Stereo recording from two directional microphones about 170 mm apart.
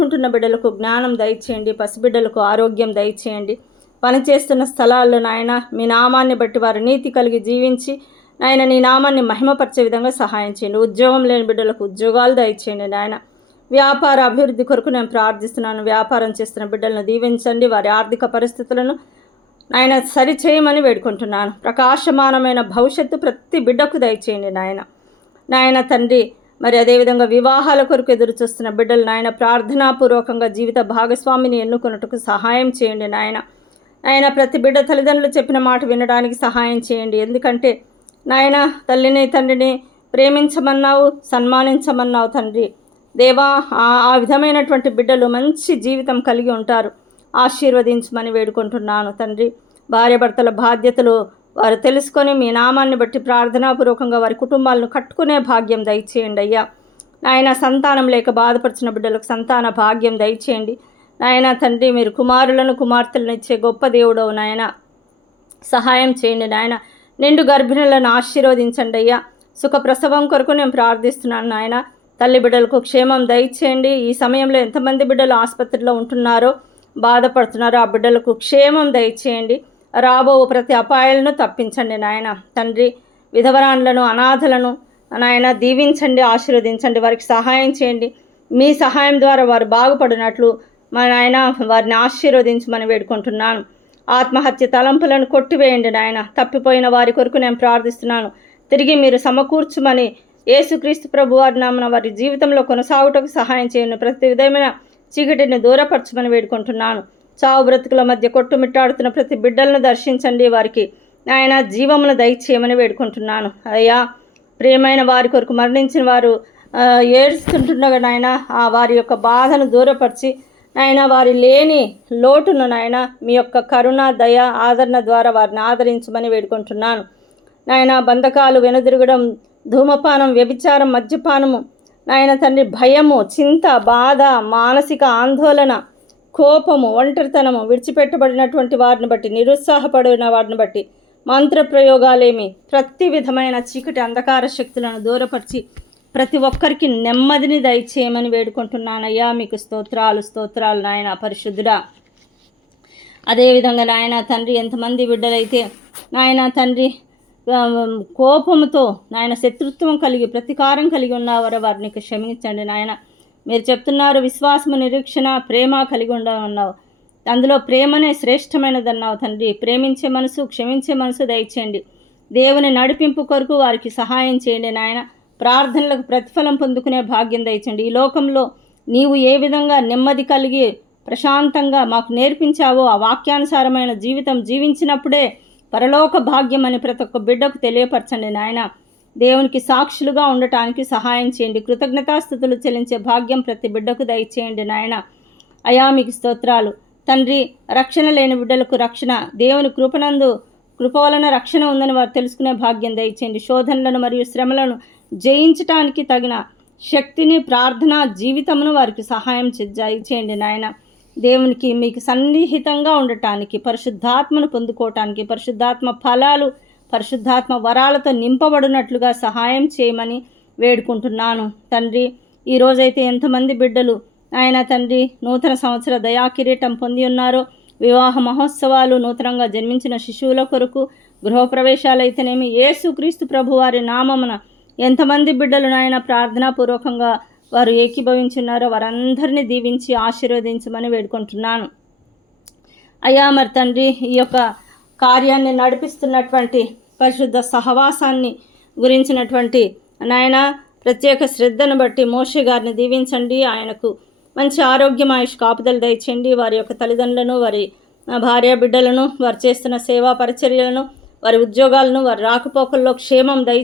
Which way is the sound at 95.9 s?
20° left (ahead or behind).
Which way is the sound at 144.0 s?
Centre (ahead or behind).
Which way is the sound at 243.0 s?
15° left (ahead or behind).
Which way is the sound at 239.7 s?
15° left (ahead or behind).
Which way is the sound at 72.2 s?
20° left (ahead or behind).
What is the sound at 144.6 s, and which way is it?
A woman's voice, 20° left (ahead or behind).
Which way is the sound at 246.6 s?
45° left (ahead or behind).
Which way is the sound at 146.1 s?
15° left (ahead or behind).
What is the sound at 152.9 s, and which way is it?
A woman's voice, 25° left (ahead or behind).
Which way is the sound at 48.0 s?
20° left (ahead or behind).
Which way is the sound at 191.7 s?
15° left (ahead or behind).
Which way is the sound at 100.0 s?
55° left (ahead or behind).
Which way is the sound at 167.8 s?
20° left (ahead or behind).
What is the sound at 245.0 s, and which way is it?
A woman's voice, 30° left (ahead or behind).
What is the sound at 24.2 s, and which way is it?
Speech, 20° left (ahead or behind).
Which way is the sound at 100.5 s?
20° left (ahead or behind).